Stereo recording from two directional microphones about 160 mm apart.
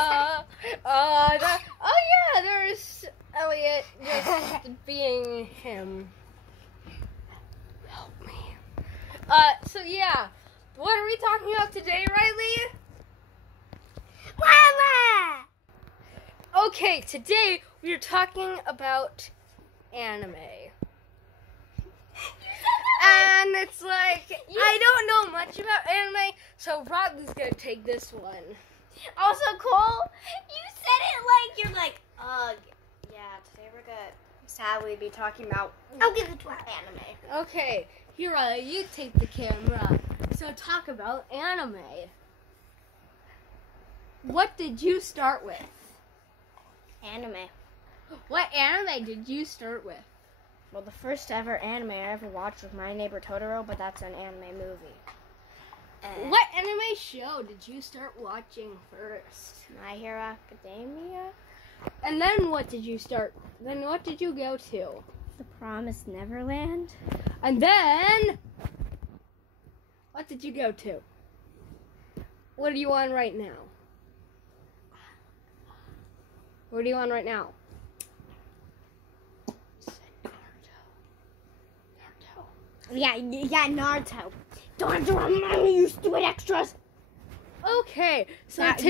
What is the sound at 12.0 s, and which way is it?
Speech, 55° right (ahead or behind).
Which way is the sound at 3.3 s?
35° right (ahead or behind).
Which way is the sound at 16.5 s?
5° right (ahead or behind).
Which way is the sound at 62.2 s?
20° left (ahead or behind).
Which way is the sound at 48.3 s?
30° right (ahead or behind).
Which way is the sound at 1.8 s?
30° right (ahead or behind).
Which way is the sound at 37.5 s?
45° right (ahead or behind).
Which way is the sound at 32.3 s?
15° left (ahead or behind).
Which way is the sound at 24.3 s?
15° left (ahead or behind).